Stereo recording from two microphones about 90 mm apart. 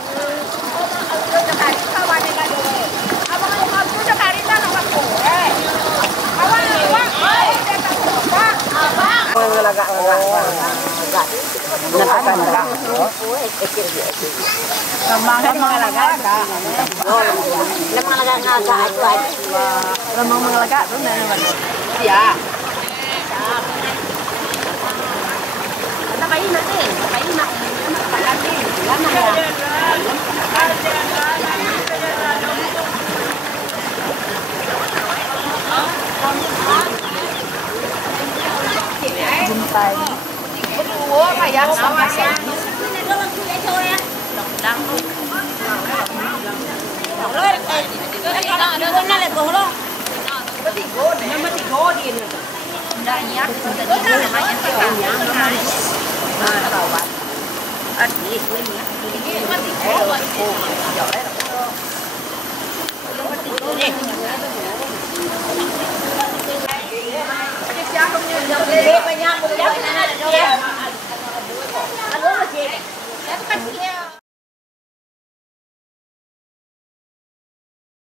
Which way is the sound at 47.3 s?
Centre (ahead or behind).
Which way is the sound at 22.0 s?
5° left (ahead or behind).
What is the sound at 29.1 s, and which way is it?
Speech, 5° right (ahead or behind).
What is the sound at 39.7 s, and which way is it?
Speech, 20° left (ahead or behind).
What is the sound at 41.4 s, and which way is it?
Speech, 5° right (ahead or behind).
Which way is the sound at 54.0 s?
Centre (ahead or behind).